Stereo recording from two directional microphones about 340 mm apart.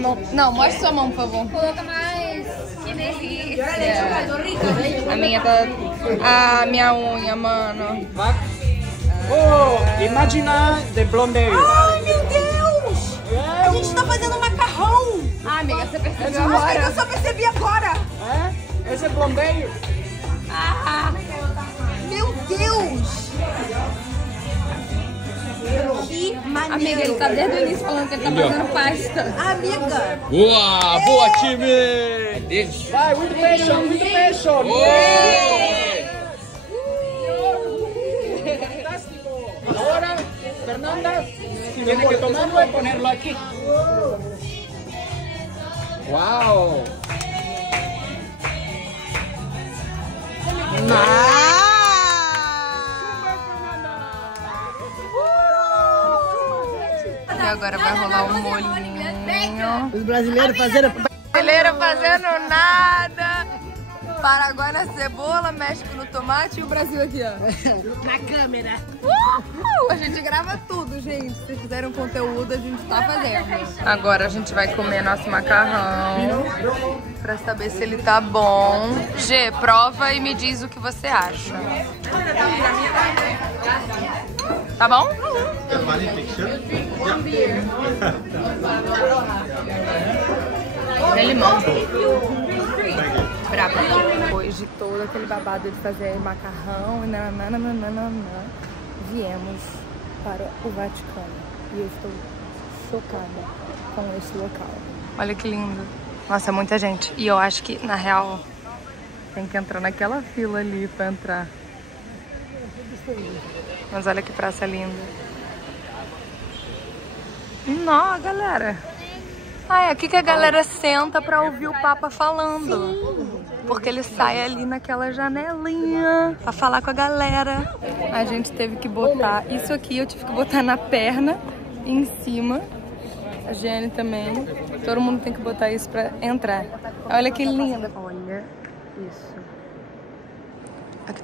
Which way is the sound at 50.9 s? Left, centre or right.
Left.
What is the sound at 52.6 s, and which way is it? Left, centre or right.
Music, centre.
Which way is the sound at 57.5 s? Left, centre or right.
Centre.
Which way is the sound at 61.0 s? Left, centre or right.
Centre.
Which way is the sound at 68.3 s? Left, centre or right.
Left.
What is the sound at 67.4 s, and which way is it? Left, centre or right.
Speech, left.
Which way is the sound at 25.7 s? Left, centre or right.
Centre.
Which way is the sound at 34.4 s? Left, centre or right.
Centre.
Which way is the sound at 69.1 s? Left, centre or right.
Centre.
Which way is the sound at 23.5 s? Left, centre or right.
Centre.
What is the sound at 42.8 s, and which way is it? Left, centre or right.
A woman's voice, centre.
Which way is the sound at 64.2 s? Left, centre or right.
Centre.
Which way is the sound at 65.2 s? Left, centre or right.
Centre.